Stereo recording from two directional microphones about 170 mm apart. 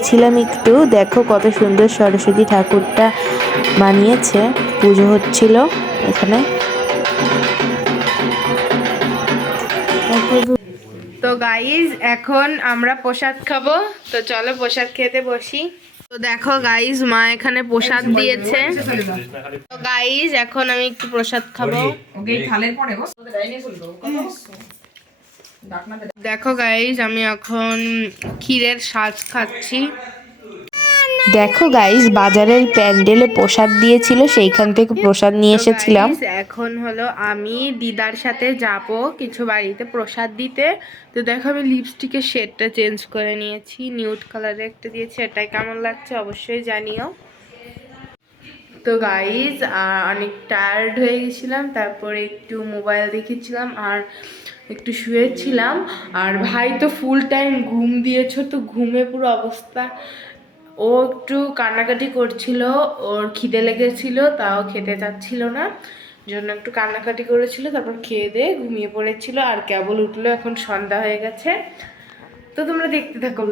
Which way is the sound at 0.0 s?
Centre (ahead or behind).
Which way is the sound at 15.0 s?
15° right (ahead or behind).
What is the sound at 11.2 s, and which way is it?
A woman's voice, 15° right (ahead or behind).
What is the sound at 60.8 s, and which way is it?
Speech, 20° right (ahead or behind).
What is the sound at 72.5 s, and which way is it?
Speech, 20° right (ahead or behind).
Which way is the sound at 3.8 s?
Centre (ahead or behind).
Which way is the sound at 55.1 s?
20° right (ahead or behind).